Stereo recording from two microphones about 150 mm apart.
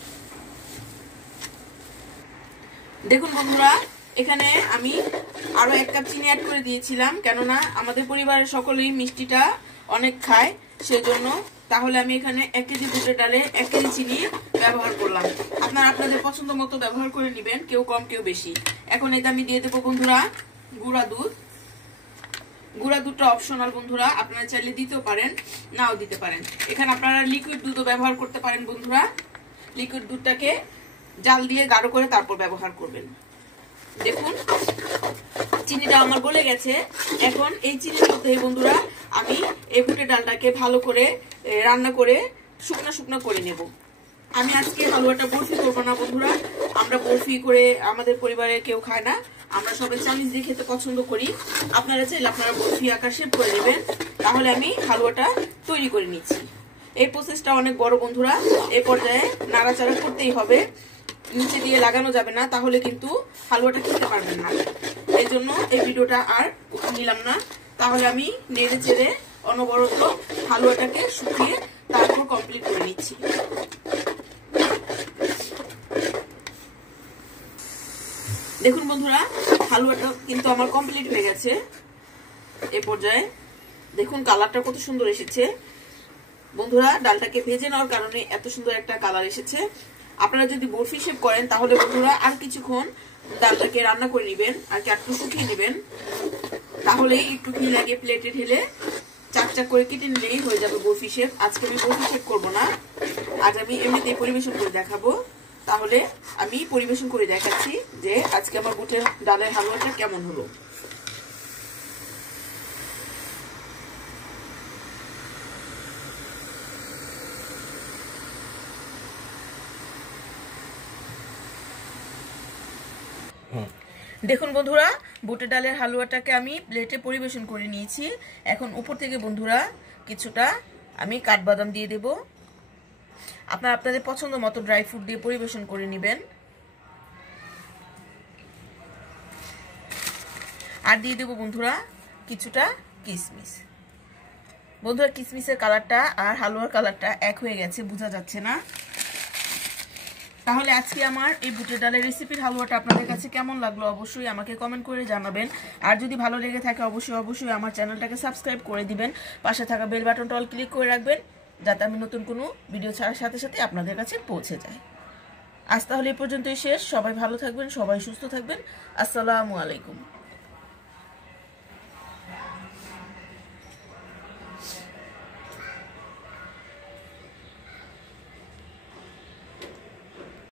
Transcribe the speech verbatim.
দেখুন বন্ধুরা, এখানে আমি আরো এক কাপ চিনি অ্যাড করে দিয়েছিলাম, কেননা আমাদের পরিবারের সকলেই মিষ্টিটা অনেক খায়, সেজন্য। তাহলে আমি এখানে এক কেজি বুটের ডালে এক কেজি চিনি ব্যবহার করলাম। আপনারা আপনাদের পছন্দ মতো ব্যবহার করে নেবেন, কেউ কম কেউ বেশি। এখন এটা আমি দিয়ে দেবো বন্ধুরা গুঁড়া দুধ। গুঁড়া দুধটা অপশনাল বন্ধুরা, আপনারা চাইলে দিতেও পারেন, নাও দিতে পারেন। এখানে আপনারা লিকুইড দুধও ব্যবহার করতে পারেন বন্ধুরা। লিকুইড দুধটাকে জাল দিয়ে গাঢ় করে তারপর ব্যবহার করবেন। দেখুন চিনিটা আমার গলে গেছে। এখন এই চিনির মধ্যে বন্ধুরা আমি এই বুটের ডালটাকে ভালো করে রান্না করে শুকনো শুকনো করে নেব। আমি আজকে হালুয়াটা বরফি করবো না বন্ধুরা, আমরা বরফি করে আমাদের পরিবারে কেউ খায় না, আমরা সবাই চামিচ দিয়ে খেতে পছন্দ করি। আপনারা চাইলে আপনারা বরফি আকার শেপ করে নেবেন। তাহলে আমি হালুয়াটা তৈরি করে নিচ্ছি। এই প্রসেসটা অনেক বড় বন্ধুরা, এই পর্যায়ে নাড়াচাড়া করতেই হবে, নিচে দিয়ে লাগানো যাবে না, তাহলে কিন্তু হালুয়াটা খেতে পারবেন না। এই জন্য এই ভিডিওটা আর নিলাম না। তাহলে আমি নেড়ে চেড়ে অনবরত হালুয়াটাকে শুকিয়ে তারপর কমপ্লিট করে নিচ্ছি। দেখুন বন্ধুরা, হালুয়াটা কিন্তু আমার কমপ্লিট হয়ে গেছে। এই পর্যায়ে দেখুন কালারটা কত সুন্দর এসেছে বন্ধুরা। ডালটাকে ভেজে নেওয়ার কারণে এত সুন্দর একটা কালার এসেছে। আপনারা যদি বরফি শেপ করেন তাহলে বন্ধুরা আর কিছুক্ষণ ডালটাকে রান্না করে নেবেন, আর কি একটু শুকিয়ে নেবেন। তাহলে একটু ঘি লাগিয়ে প্লেটে ঢেলে চাক চাক করে কেটে নিলেই হয়ে যাবে বরফি শেপ। আজকে আমি বরফি শেপ করবো না, আজ আমি এমনিতেই পরিবেশন করে দেখাবো। তাহলে আমি পরিবেশন করে দেখাচ্ছি যে আজকে আমার বুটের ডালের হালুয়াটা কেমন হলো। দেখুন বন্ধুরা, বুটের ডালের হালুয়াটাকে আমি প্লেটে পরিবেশন করে নিয়েছি। এখন উপর থেকে বন্ধুরা কিছুটা আমি কাঠবাদাম দিয়ে দেব। আপনারা আপনাদের পছন্দ মতো ড্রাই ফ্রুট দিয়ে পরিবেশন করে নেবেন। আর দিয়ে দেব বন্ধুরা কিছুটা কিশমিশ। বন্ধুরা কিশমিশের কালারটা আর হালুয়ার কালারটা এক হয়ে গেছে, বোঝা যাচ্ছে না। তাহলে আজকে আমার এই বুটের ডালের রেসিপির হালুয়াটা আপনাদের কাছে কেমন লাগলো অবশ্যই আমাকে কমেন্ট করে জানাবেন। আর যদি ভালো লেগে থাকে অবশ্যই অবশ্যই আমার চ্যানেলটাকে সাবস্ক্রাইব করে দিবেন, পাশে থাকা বেল বাটনটা অল ক্লিক করে রাখবেন, যাতে আমি নতুন কোনো ভিডিও ছাড়ার সাথে সাথে আপনাদের কাছে পৌঁছে যায়। আজ তাহলে এই পর্যন্তই শেষ। সবাই ভালো থাকবেন, সবাই সুস্থ থাকবেন। আসসালামু আলাইকুম।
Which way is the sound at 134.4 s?
25° left (ahead or behind).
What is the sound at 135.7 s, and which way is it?
A woman's voice, 20° left (ahead or behind).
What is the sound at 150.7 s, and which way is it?
A woman's voice, 25° left (ahead or behind).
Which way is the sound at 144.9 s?
20° left (ahead or behind).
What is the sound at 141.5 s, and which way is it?
A woman's voice, 20° left (ahead or behind).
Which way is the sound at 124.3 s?
15° left (ahead or behind).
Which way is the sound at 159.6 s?
30° left (ahead or behind).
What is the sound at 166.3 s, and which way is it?
Speech, 30° left (ahead or behind).